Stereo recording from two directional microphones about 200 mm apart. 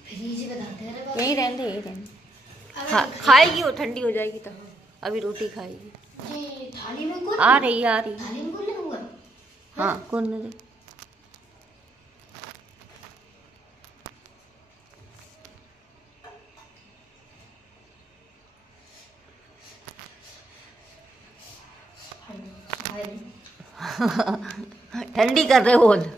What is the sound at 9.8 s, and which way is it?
A woman's voice, 5° right (ahead or behind).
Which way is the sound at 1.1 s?
15° left (ahead or behind).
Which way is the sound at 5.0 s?
Centre (ahead or behind).